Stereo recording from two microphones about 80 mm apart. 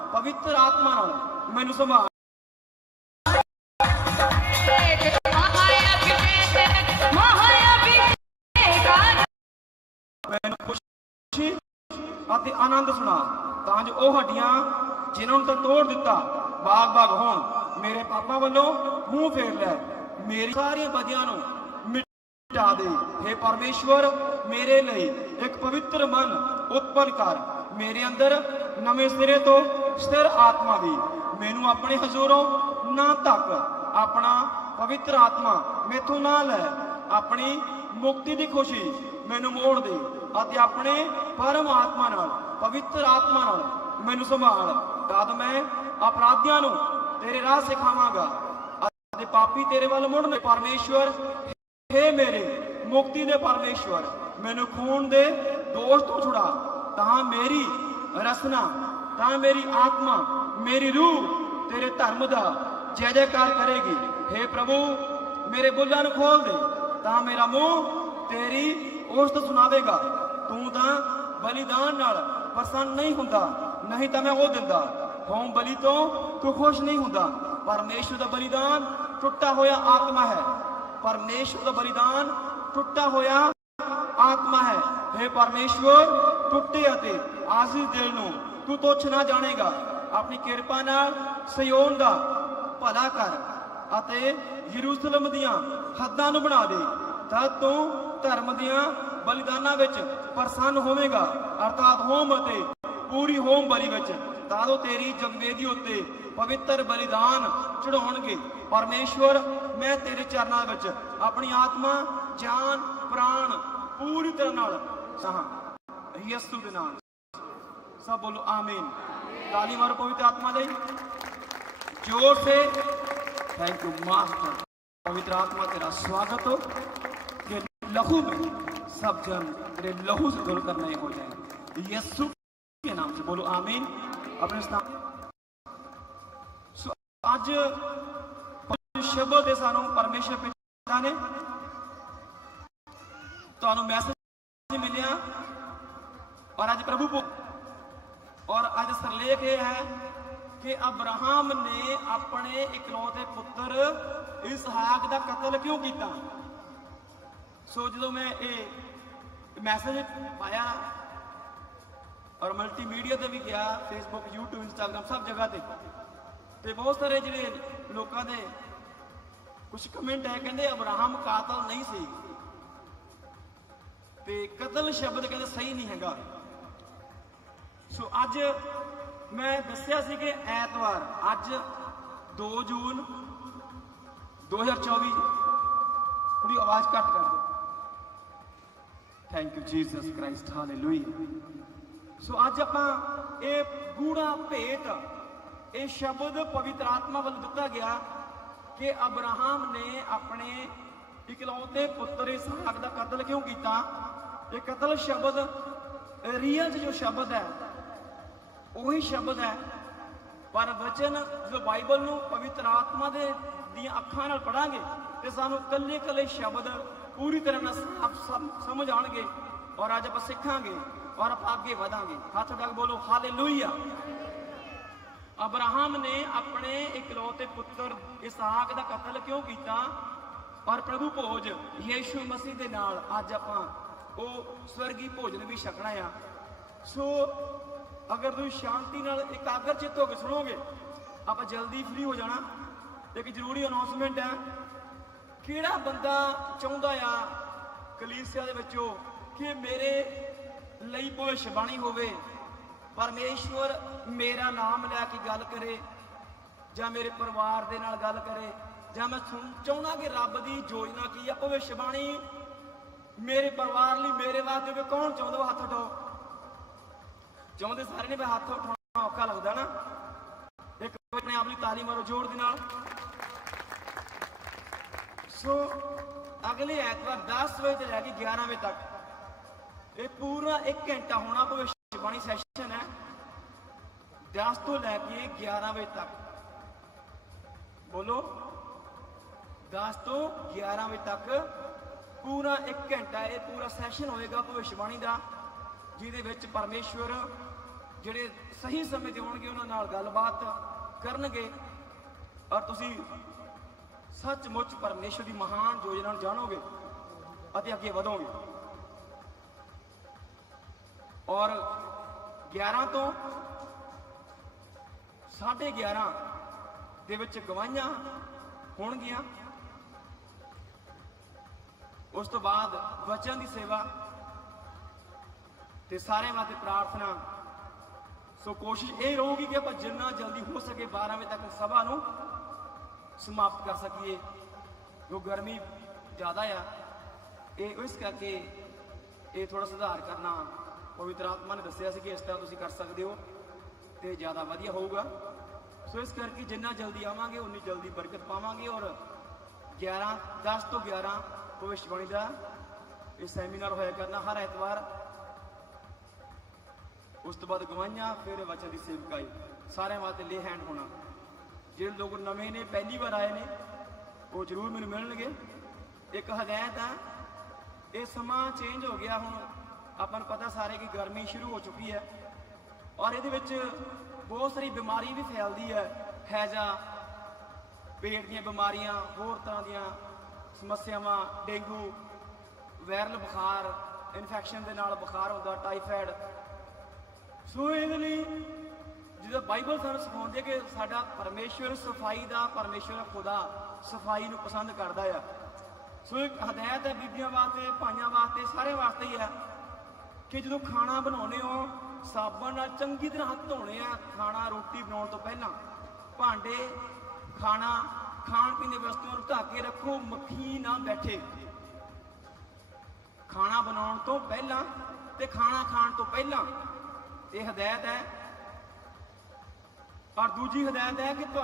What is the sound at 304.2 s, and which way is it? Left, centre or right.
A man's voice, right.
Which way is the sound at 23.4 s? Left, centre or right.
Right.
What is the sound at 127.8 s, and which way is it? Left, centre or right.
A man's voice, right.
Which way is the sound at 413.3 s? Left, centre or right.
Right.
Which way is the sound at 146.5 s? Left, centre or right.
Right.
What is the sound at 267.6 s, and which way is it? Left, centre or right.
A man's voice, right.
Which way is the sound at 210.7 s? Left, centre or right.
Right.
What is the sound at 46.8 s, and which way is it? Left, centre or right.
A man's voice, right.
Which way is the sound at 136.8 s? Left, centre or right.
Right.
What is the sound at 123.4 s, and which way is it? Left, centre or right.
Applause, right.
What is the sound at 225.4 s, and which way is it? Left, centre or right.
A man's voice, centre.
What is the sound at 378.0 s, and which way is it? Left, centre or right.
A man's voice, right.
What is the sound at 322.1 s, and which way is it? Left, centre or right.
A man's voice, right.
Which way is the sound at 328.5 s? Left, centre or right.
Right.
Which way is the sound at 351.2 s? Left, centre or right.
Right.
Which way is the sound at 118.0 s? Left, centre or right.
Right.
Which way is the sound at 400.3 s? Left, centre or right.
Right.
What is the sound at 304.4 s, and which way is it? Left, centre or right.
A man's voice, right.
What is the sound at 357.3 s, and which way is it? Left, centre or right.
A man's voice, right.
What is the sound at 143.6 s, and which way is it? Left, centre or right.
A man's voice, right.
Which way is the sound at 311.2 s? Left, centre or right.
Right.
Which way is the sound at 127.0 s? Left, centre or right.
Centre.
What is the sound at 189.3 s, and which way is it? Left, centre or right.
A man's voice, right.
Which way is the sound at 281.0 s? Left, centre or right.
Right.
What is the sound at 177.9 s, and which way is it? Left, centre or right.
A man's voice, right.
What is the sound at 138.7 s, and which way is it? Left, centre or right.
A man's voice, right.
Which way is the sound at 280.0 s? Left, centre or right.
Right.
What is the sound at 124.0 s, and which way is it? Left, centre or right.
A man's voice, right.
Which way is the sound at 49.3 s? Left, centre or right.
Right.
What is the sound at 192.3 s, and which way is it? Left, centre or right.
A man's voice, right.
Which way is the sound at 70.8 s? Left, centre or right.
Right.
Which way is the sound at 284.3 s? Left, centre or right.
Right.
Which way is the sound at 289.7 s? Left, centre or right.
Right.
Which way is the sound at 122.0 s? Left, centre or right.
Right.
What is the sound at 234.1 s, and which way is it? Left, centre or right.
A man's voice, right.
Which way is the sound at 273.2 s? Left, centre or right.
Right.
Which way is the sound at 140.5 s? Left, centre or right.
Right.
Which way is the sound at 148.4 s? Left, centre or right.
Right.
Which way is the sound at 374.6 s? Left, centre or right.
Right.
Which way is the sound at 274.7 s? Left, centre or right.
Right.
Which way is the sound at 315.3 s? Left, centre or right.
Right.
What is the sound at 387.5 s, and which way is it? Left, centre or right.
A man's voice, right.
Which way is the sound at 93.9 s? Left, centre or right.
Right.